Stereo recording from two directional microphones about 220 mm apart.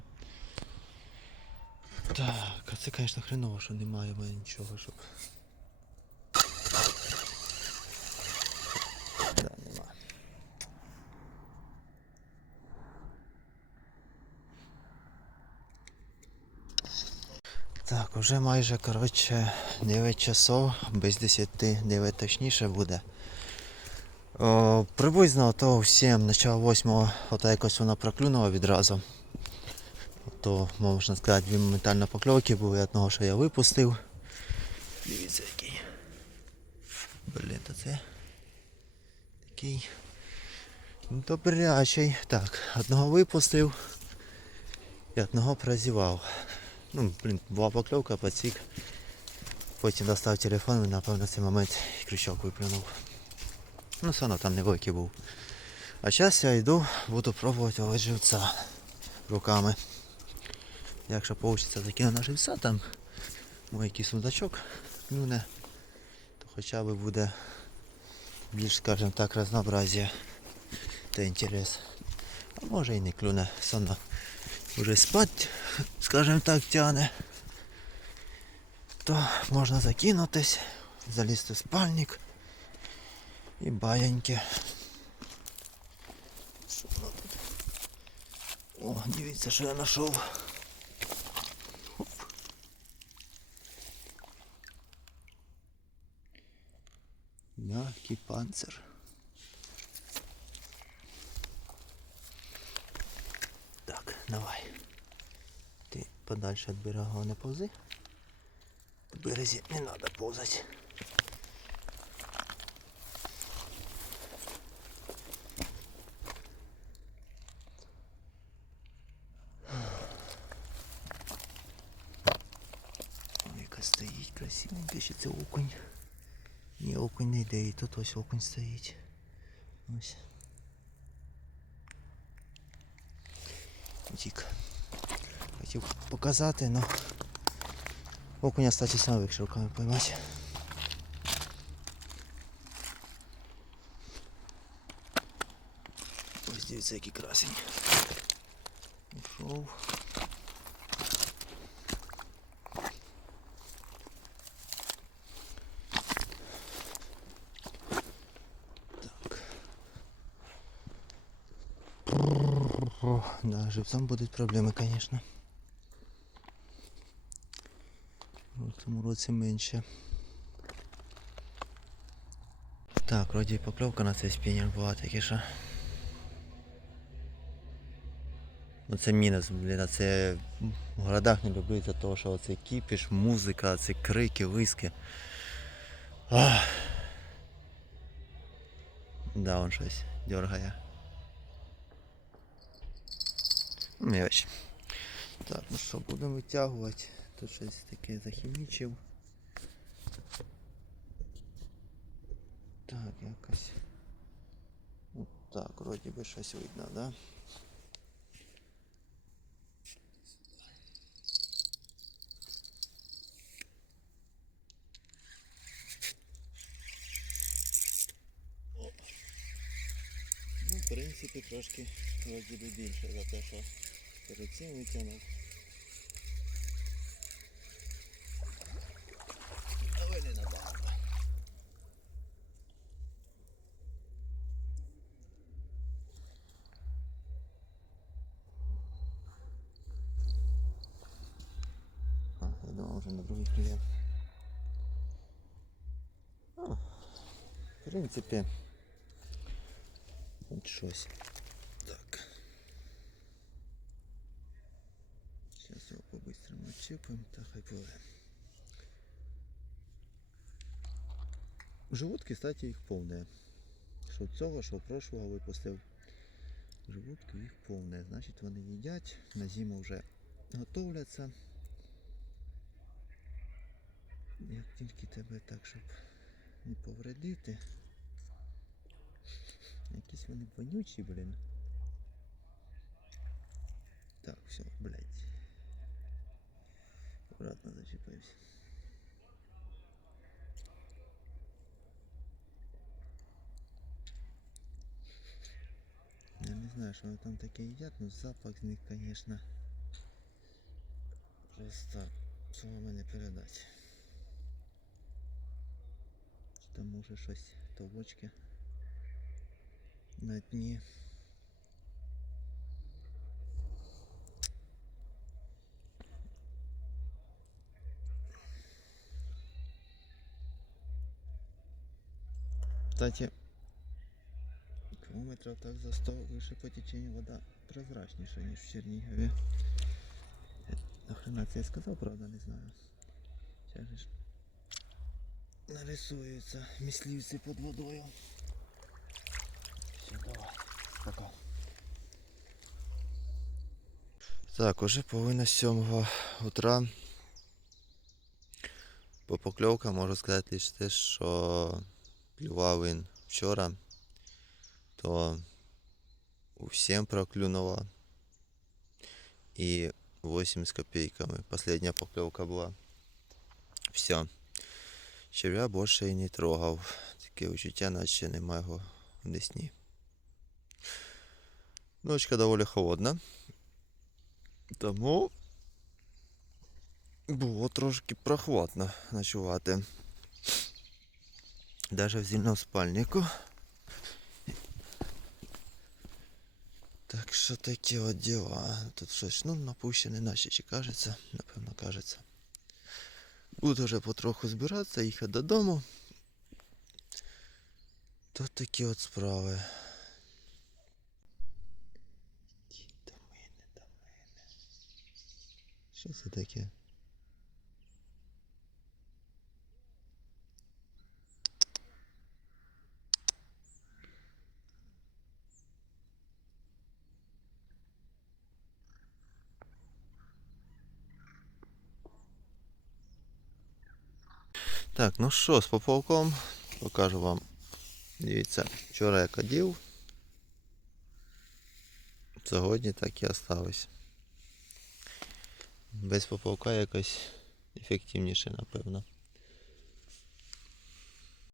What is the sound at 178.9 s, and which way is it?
Speech, 10° left (ahead or behind).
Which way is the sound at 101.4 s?
20° right (ahead or behind).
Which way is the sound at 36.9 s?
5° left (ahead or behind).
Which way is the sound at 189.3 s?
10° left (ahead or behind).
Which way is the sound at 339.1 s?
5° left (ahead or behind).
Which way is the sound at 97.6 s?
5° left (ahead or behind).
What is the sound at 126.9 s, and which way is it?
Speech, 10° left (ahead or behind).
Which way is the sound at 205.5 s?
5° left (ahead or behind).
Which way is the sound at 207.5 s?
25° right (ahead or behind).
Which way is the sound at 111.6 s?
5° right (ahead or behind).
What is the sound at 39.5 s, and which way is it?
Speech, centre (ahead or behind).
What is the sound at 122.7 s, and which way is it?
Crumpling, 10° left (ahead or behind).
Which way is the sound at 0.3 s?
5° right (ahead or behind).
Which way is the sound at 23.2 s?
10° left (ahead or behind).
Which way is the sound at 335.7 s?
55° left (ahead or behind).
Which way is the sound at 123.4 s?
5° left (ahead or behind).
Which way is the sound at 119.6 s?
5° left (ahead or behind).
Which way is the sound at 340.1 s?
10° left (ahead or behind).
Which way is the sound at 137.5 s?
Centre (ahead or behind).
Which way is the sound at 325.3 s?
55° left (ahead or behind).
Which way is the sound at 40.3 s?
5° right (ahead or behind).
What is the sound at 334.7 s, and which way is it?
Biting, 25° left (ahead or behind).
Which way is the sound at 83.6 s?
10° left (ahead or behind).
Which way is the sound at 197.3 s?
15° left (ahead or behind).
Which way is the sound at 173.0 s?
5° left (ahead or behind).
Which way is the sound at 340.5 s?
10° left (ahead or behind).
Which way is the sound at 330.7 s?
55° left (ahead or behind).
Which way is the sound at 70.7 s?
20° left (ahead or behind).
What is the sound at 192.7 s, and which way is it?
Insect, 20° left (ahead or behind).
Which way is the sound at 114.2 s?
Centre (ahead or behind).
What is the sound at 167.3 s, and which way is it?
Biting, centre (ahead or behind).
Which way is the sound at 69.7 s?
10° left (ahead or behind).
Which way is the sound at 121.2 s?
10° left (ahead or behind).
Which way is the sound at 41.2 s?
5° left (ahead or behind).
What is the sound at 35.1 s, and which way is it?
Whispering, 5° right (ahead or behind).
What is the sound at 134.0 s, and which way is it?
Walk, centre (ahead or behind).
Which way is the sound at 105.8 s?
5° left (ahead or behind).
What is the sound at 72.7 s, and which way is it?
Speech, 15° left (ahead or behind).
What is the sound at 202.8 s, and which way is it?
Speech, 5° left (ahead or behind).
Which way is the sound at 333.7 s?
55° left (ahead or behind).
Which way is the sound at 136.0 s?
5° right (ahead or behind).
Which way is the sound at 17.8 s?
15° left (ahead or behind).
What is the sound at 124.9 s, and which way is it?
Speech, 10° left (ahead or behind).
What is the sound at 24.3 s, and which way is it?
Speech, 10° left (ahead or behind).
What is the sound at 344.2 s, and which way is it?
Speech, centre (ahead or behind).